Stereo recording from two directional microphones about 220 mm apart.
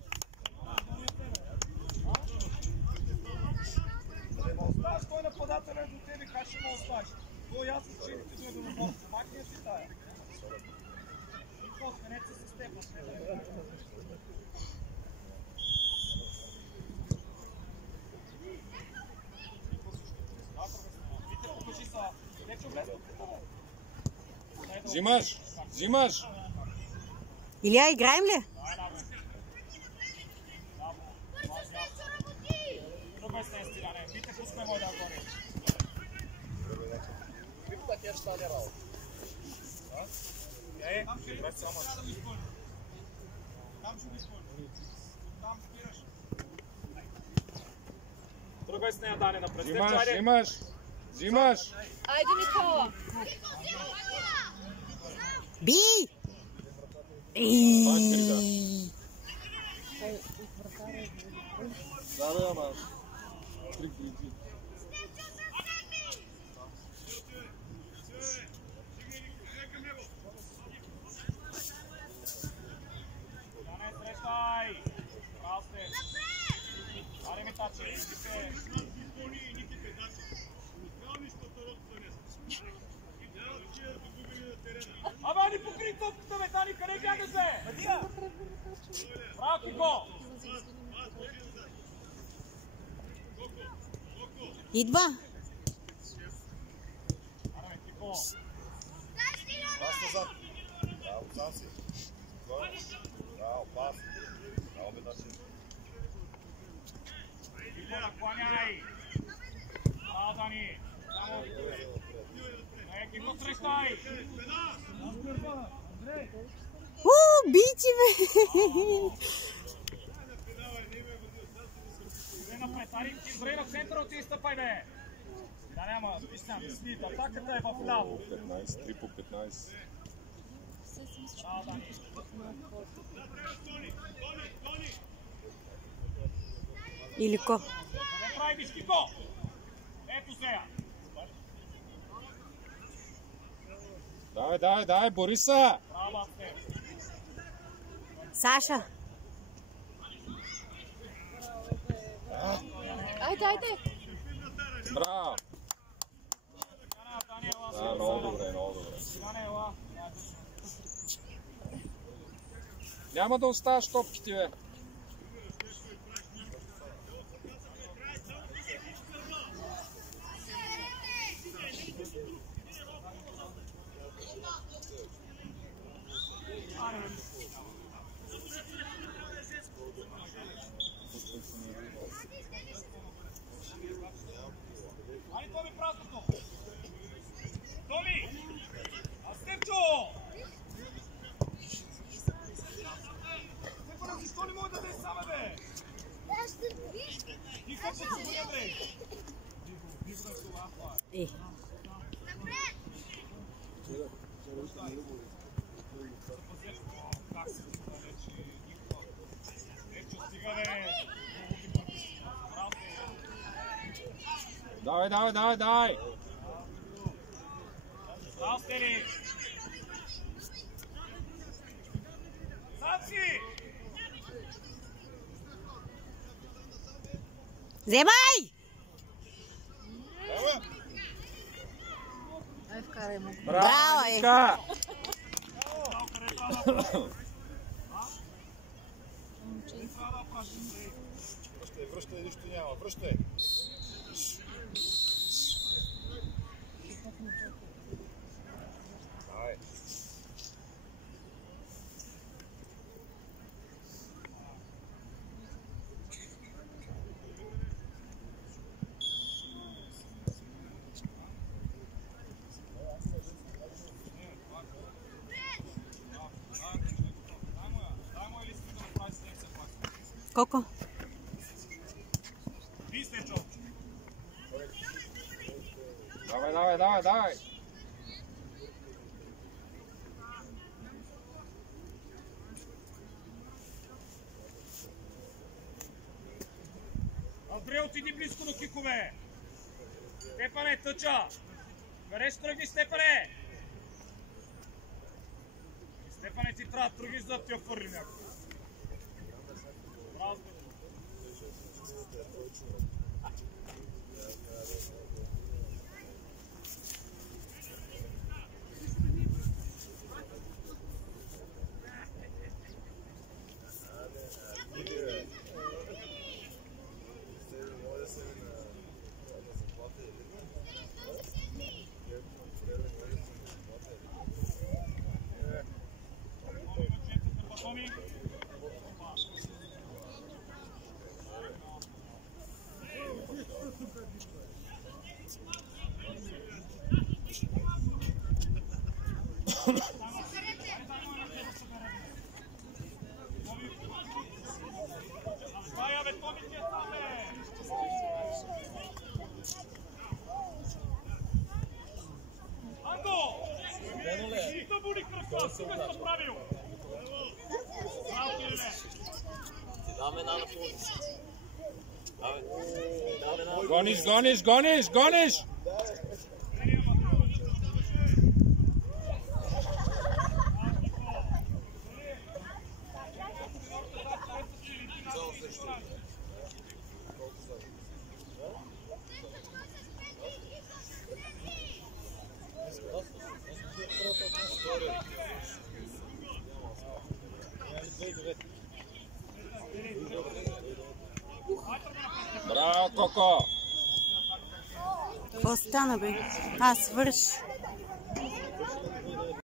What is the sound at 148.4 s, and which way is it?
A woman's voice, 10° right (ahead or behind).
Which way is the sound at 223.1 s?
40° left (ahead or behind).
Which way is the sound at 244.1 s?
30° right (ahead or behind).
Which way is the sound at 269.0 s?
20° left (ahead or behind).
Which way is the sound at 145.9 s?
35° left (ahead or behind).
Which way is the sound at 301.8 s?
35° right (ahead or behind).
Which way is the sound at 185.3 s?
35° left (ahead or behind).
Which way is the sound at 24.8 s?
35° right (ahead or behind).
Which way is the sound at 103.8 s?
40° right (ahead or behind).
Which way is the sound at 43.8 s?
35° left (ahead or behind).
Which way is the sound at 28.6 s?
30° right (ahead or behind).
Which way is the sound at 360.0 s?
25° right (ahead or behind).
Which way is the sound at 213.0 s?
40° right (ahead or behind).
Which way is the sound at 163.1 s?
25° right (ahead or behind).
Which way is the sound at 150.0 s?
30° right (ahead or behind).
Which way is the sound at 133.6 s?
40° right (ahead or behind).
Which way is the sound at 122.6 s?
40° left (ahead or behind).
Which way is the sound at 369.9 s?
10° right (ahead or behind).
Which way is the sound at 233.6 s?
15° left (ahead or behind).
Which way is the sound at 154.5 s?
45° right (ahead or behind).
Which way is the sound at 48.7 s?
40° left (ahead or behind).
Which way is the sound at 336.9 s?
35° right (ahead or behind).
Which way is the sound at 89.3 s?
25° left (ahead or behind).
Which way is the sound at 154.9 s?
20° right (ahead or behind).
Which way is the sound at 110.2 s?
40° left (ahead or behind).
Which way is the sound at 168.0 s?
40° right (ahead or behind).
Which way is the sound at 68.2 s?
45° right (ahead or behind).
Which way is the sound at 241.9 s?
30° right (ahead or behind).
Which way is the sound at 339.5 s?
30° right (ahead or behind).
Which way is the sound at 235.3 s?
25° right (ahead or behind).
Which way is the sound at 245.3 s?
30° right (ahead or behind).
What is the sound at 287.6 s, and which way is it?
Speech, 45° left (ahead or behind).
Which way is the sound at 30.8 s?
30° left (ahead or behind).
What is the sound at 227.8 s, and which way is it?
A woman's voice, 5° right (ahead or behind).